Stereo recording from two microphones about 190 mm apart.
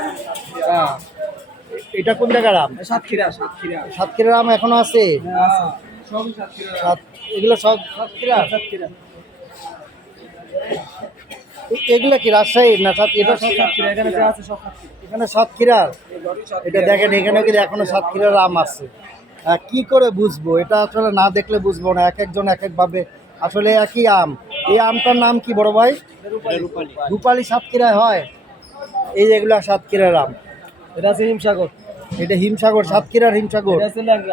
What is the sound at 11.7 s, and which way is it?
Speech, 25° right (ahead or behind).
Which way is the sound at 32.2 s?
15° right (ahead or behind).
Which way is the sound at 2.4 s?
5° right (ahead or behind).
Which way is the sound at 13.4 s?
40° right (ahead or behind).